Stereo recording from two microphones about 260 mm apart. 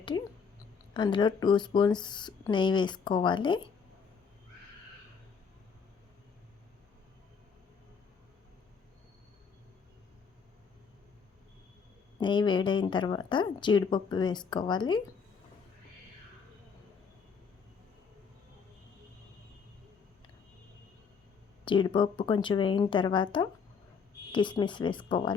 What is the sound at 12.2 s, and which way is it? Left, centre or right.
Speech, centre.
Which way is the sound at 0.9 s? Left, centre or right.
Centre.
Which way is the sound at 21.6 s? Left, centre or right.
Centre.